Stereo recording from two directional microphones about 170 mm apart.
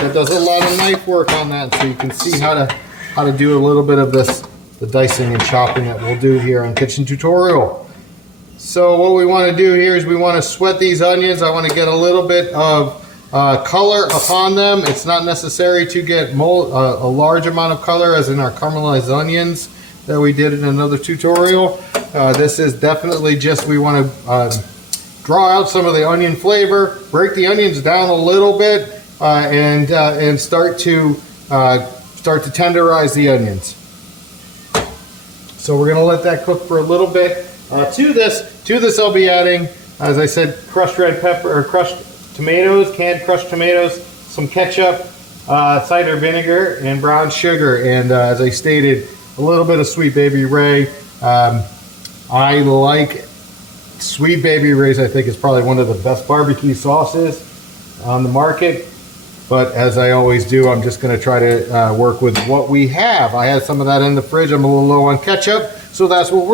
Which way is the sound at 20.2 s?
25° right (ahead or behind).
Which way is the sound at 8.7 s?
20° right (ahead or behind).